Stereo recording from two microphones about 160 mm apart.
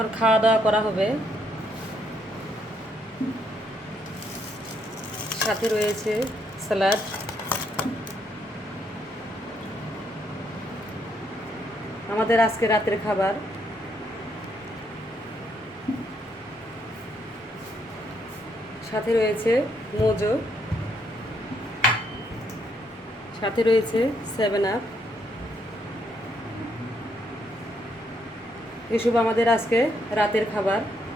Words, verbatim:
খাওয়া দাওয়া করা হবে। সাথে রয়েছে স্যালাড, আমাদের আজকে রাতের খাবার। সাথে রয়েছে মোজো, সাথে রয়েছে সেভেন আপ। এসব আমাদের আজকে রাতের খাবার।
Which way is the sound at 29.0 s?
15° left (ahead or behind).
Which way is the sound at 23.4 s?
30° left (ahead or behind).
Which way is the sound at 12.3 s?
15° left (ahead or behind).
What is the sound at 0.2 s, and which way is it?
Speech, 5° right (ahead or behind).